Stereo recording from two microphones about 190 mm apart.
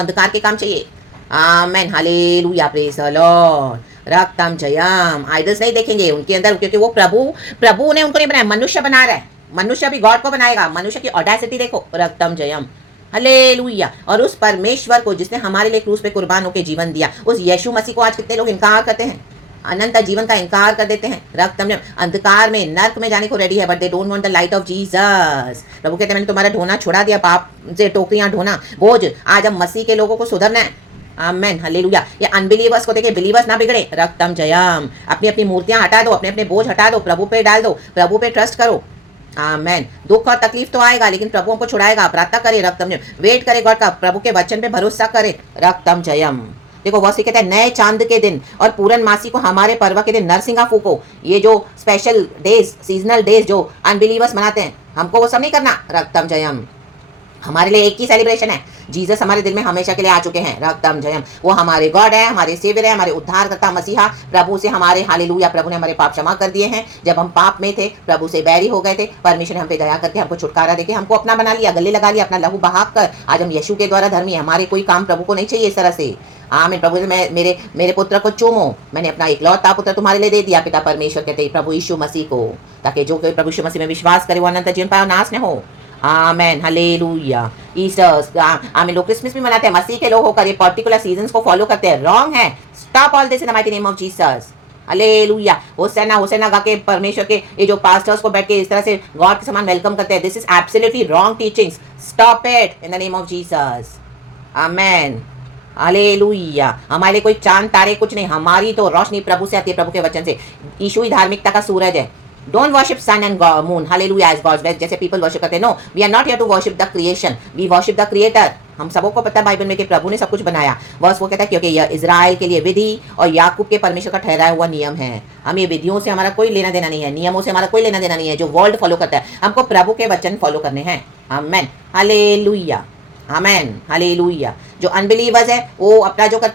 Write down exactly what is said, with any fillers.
अंधकार के काम चाहिए? आमेन, hallelujah, praise the Lord. रक्तम Jayam, idols नहीं देखेंगे उनके अंदर, क्योंकि वो प्रभु प्रभु ने उनको नहीं बनाया, मनुष्य बना रहा है। मनुष्य भी गॉड को बनाएगा। मनुष्य की ऑडेसिटी देखो, रक्तम जयम, हालेलुया। और उस परमेश्वर को जिसने हमारे लिए क्रूस पे कुर्बान होकर जीवन दिया, उस यीशु मसीह को आज कितने लोग इनकार करते हैं, अनंत जीवन का इनकार कर देते हैं। रक्तम जयम, अंधकार में नर्क में जाने को रेडी है, but they don't want the light of Jesus. प्रभु कहते हैं मैंने तुम्हारा ढोना छुड़ा दिया, पाप से टोकरियां ढोना बोझ। आज हम मसीह के लोगों को सुधरना है। आमेन, हालेलुया। ये अनबिलीवर्स को देखे, बिलीवर्स ना बिगड़े। रक्तम जयम, अपनी अपनी मूर्तियां हटा दो, अपने अपने बोझ हटा दो, प्रभु पे डाल दो, प्रभु पे ट्रस्ट करो। आमेन। दुख और तकलीफ तो आएगा, लेकिन प्रभु को छुड़ाएगा। प्रार्थना करे, रक्तम जयम, वेट करे गॉड का, प्रभु के वचन पे भरोसा करे। रक्तम जयम। देखो वह कहते हैं नए चांद के दिन और पूरन मासी को हमारे पर्व के दिन नरसिंगा फूको। ये जो स्पेशल डेज, सीजनल डेज जो अनबिलीवर्स मनाते हैं, हमको वो सब नहीं करना। रक्तम जयम, हमारे लिए एक ही सेलिब्रेशन है, जीसस हमारे दिल में हमेशा के लिए आ चुके हैं। रक्तम जयम, वो हमारे गॉड है, हमारे सेवियर है, हमारे उद्धारकर्ता मसीहा। प्रभु से हमारे, हालेलुया, प्रभु ने हमारे पाप क्षमा कर दिए हैं। जब हम पाप में थे, प्रभु से बैरी हो गए थे, परमेश्वर ने हम पे दया करके हमको छुटकारा देके हमको अपना बना लिया, गले लगा लिया, अपना लहू बहा कर आज हम यीशु के द्वारा धर्मी है। हमारे कोई काम प्रभु को नहीं चाहिए इस तरह से। आमीन। प्रभु ने मैं मेरे मेरे पुत्र को चूमो, मैंने अपना इकलौता पुत्र तुम्हारे लिए दे दिया। पिता परमेश्वर कहते हैं प्रभु यीशु मसीह को, ताकि जो कोई प्रभु यीशु मसीह में विश्वास करे वो अनंत जीवन पाए और नाश न हो। आमेन, हालेलुया। ईस्टर, आमीन। लोग क्रिसमस भी मनाते हैं, मसीह के लोग होकर ये पर्टिकुलर सीजन्स को फॉलो करते हैं। रॉन्ग है। Stop all this in the mighty name of Jesus. Hallelujah. होसेना होसेना गा के परमेश्वर के ये जो पास्टर्स को बैठ के इस तरह से गॉड के समान वेलकम करते हैं, this is absolutely wrong teachings. Stop it in the name of Jesus. Amen, hallelujah. हमारे कोई चांद तारे कुछ नहीं, हमारी तो रोशनी प्रभु से आती है, प्रभु के वचन से। यीशु ही धार्मिकता का सूरज है। Don't worship sun and God, moon, hallelujah, as gods. जैसे people worship करते हैं। No, we are not here to worship the creation. We worship the Creator. हम सबको पता है बाइबल में कि प्रभु ने सब कुछ बनाया। वर्स वो कहता है क्योंकि यह इजराइल के लिए विधि और याकूब के परमेश्वर का ठहराया हुआ नियम है। हम ये विधियों से हमारा कोई लेना देना नहीं है, नियमों से हमारा कोई लेना देना नहीं है जो वर्ल्ड फॉलो करता है। हमको प्रभु के वचन फॉलो करने हैं। आमेन, हालेलुया, आमेन, हालेलुया। जो अनबिलीवर्स है वो अपना जो करते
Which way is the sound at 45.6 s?
15° right (ahead or behind).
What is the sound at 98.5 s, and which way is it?
A woman's voice, 10° right (ahead or behind).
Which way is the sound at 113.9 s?
15° right (ahead or behind).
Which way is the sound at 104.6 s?
15° right (ahead or behind).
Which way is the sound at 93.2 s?
10° right (ahead or behind).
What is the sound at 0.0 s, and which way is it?
Speech, 10° right (ahead or behind).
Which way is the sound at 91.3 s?
10° right (ahead or behind).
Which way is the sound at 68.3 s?
20° right (ahead or behind).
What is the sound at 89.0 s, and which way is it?
Speech, 10° right (ahead or behind).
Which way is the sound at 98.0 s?
30° right (ahead or behind).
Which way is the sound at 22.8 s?
15° right (ahead or behind).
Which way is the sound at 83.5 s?
10° right (ahead or behind).